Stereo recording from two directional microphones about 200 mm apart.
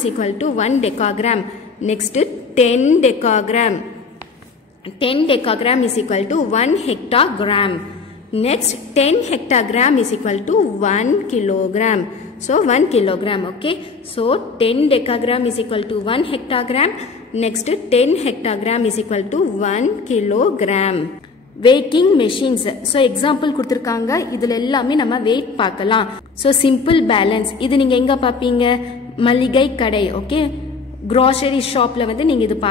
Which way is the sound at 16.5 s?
30° left (ahead or behind).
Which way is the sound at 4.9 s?
25° left (ahead or behind).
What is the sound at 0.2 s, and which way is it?
A woman's voice, 35° left (ahead or behind).